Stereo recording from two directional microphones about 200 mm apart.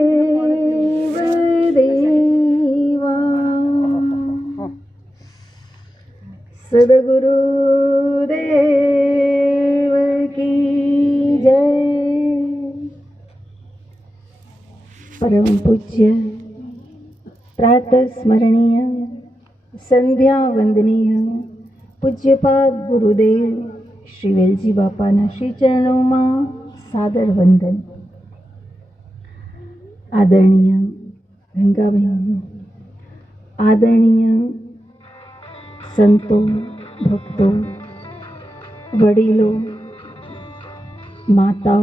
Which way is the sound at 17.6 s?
25° left (ahead or behind).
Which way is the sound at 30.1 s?
45° left (ahead or behind).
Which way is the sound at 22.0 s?
40° left (ahead or behind).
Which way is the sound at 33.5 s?
45° left (ahead or behind).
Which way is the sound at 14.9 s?
40° right (ahead or behind).